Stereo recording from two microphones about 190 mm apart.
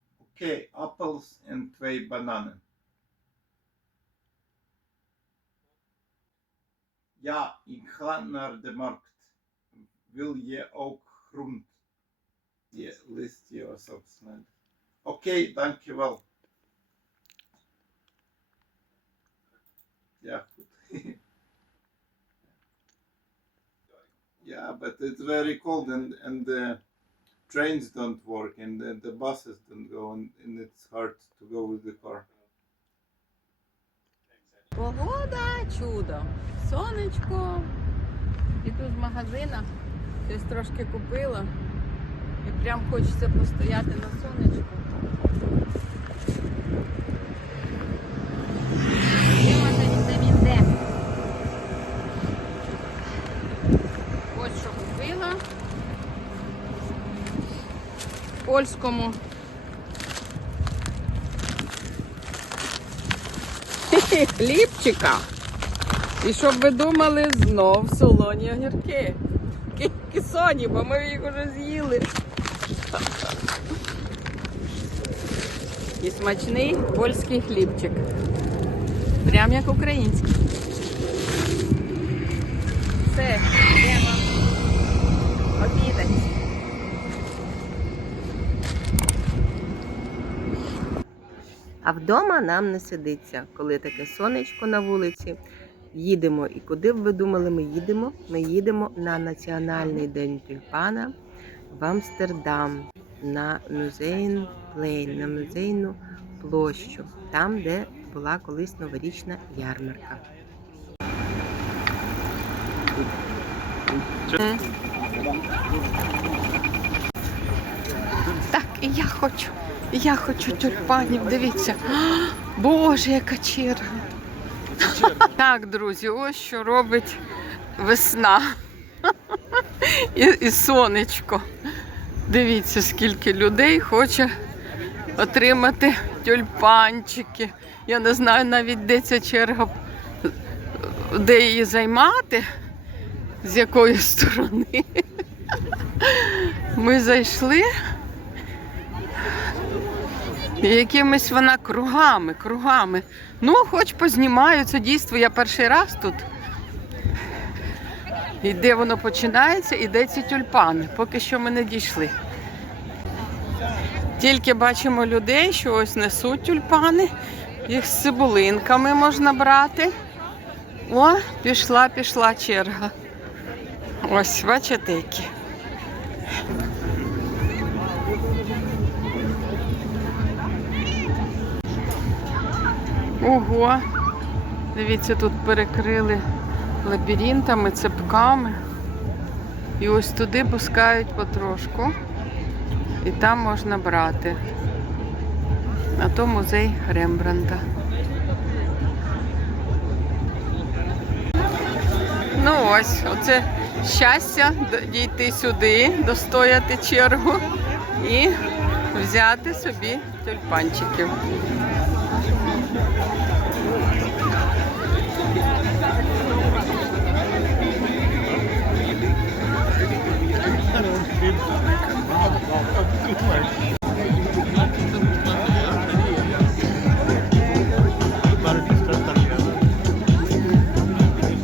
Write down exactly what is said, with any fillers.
Okay, apples en twee bananen. Ja, ik ga naar de markt. Wil je ook groent? Je listje was opsnijden. Oké, okay, dankjewel. Ja, goed. Yeah, but it's very cold and, and the trains don't work and the, the buses don't go and, and it's hard to go with the car. Погода чудо. Сонечко. І тут в магазинах щось трошки купила. І прям хочеться постояти на сонечку. Ось що купила. В польському. Хлібчика. І щоб ви думали, знов солоні огірки. Кисоні, бо ми їх вже з'їли. І смачний польський хлібчик. Прям як український. Все, йдемо обідати. А вдома нам не сидиться, коли таке сонечко на вулиці. Їдемо. І куди б ви думали ми їдемо? Ми їдемо на Національний день тюльпана в Амстердам, на Museinplein, на музейну площу, там, де була колись новорічна ярмарка. Так, і я хочу, і я хочу тюльпанів, дивіться. Боже, яка черга. Так, друзі, ось що робить весна і, і сонечко. Дивіться, скільки людей хоче отримати тюльпанчики. Я не знаю навіть, де ця черга, де її займати, з якої сторони. Ми зайшли якимись вона кругами, кругами. Ну, хоч познімаю це дійство, я перший раз тут. І де воно починається, і де ці тюльпани. Поки що ми не дійшли. Тільки бачимо людей, що ось несуть тюльпани. Їх з цибулинками можна брати. О, пішла, пішла черга. Ось, бачите, які. Ого, дивіться, тут перекрили лабіринтами, цепками. І ось туди пускають потрошку. І там можна брати. А то музей Рембрандта. Ну ось, оце щастя дійти сюди, достояти чергу і взяти собі тюльпанчиків.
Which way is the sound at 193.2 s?
15° left (ahead or behind).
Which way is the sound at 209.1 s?
20° left (ahead or behind).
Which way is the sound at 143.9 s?
20° left (ahead or behind).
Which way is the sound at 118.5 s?
Centre (ahead or behind).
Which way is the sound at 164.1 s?
Centre (ahead or behind).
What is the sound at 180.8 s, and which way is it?
Music, 35° left (ahead or behind).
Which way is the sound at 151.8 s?
10° left (ahead or behind).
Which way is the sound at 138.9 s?
10° left (ahead or behind).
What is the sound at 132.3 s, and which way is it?
A woman's voice, 15° left (ahead or behind).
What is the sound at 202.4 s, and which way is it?
A woman's voice, 15° left (ahead or behind).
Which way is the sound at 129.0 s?
5° left (ahead or behind).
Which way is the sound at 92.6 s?
15° right (ahead or behind).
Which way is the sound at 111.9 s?
60° left (ahead or behind).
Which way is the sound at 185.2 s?
10° left (ahead or behind).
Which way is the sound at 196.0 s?
10° left (ahead or behind).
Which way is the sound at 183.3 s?
5° left (ahead or behind).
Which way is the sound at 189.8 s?
5° left (ahead or behind).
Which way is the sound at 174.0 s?
Centre (ahead or behind).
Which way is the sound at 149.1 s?
10° left (ahead or behind).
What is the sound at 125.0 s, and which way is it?
A woman's voice, 10° left (ahead or behind).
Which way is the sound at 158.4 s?
10° left (ahead or behind).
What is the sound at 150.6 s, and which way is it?
Speech, 15° left (ahead or behind).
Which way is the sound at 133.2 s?
5° left (ahead or behind).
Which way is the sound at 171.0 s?
25° left (ahead or behind).